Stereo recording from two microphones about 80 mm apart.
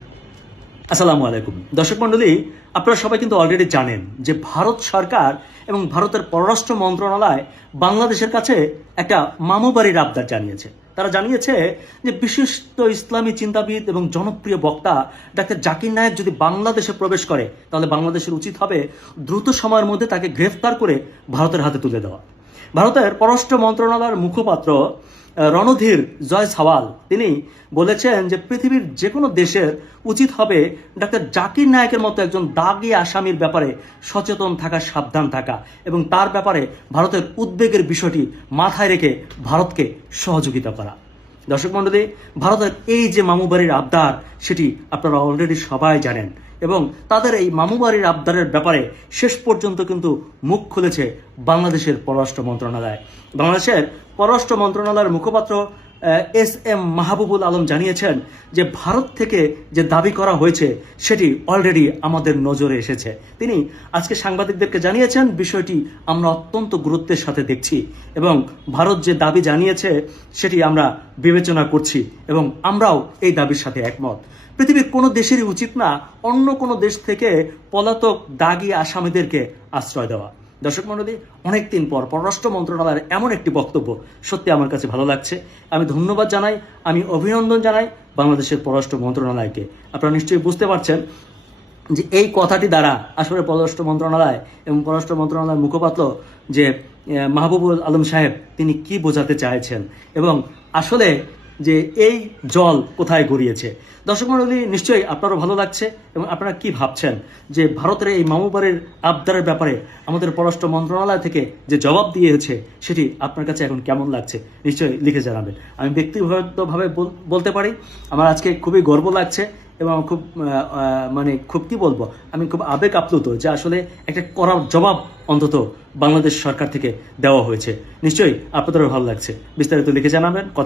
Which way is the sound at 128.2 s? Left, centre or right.
Centre.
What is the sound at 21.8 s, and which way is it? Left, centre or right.
Speech, centre.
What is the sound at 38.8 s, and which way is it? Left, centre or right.
Speech, left.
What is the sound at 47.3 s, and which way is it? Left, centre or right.
Speech, centre.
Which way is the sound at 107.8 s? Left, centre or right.
Centre.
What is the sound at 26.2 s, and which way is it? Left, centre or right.
Speech, centre.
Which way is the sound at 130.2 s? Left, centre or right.
Left.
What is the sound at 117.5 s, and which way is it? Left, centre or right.
Speech, centre.